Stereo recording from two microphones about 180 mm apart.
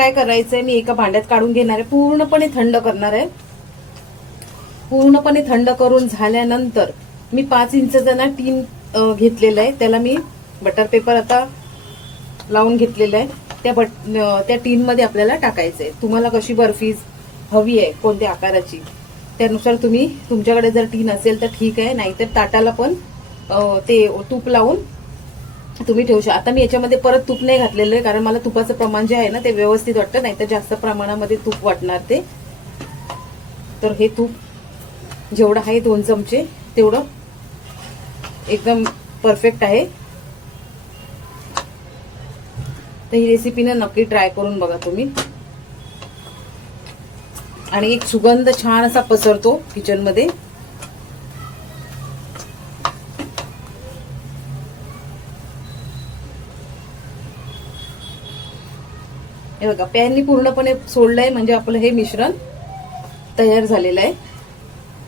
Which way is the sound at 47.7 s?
50° left (ahead or behind).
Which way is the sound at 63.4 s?
50° left (ahead or behind).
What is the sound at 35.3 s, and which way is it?
A woman's voice, 50° left (ahead or behind).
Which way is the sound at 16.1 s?
50° left (ahead or behind).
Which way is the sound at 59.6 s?
50° left (ahead or behind).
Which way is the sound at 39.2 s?
50° left (ahead or behind).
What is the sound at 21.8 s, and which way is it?
A woman's voice, 50° left (ahead or behind).